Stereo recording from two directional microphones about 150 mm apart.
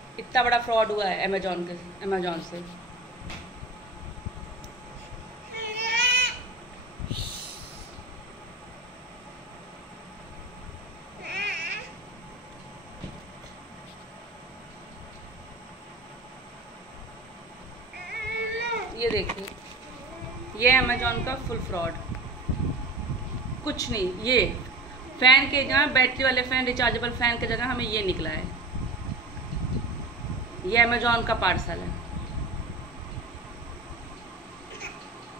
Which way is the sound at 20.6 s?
15° left (ahead or behind).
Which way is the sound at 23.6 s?
25° left (ahead or behind).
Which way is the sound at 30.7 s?
25° left (ahead or behind).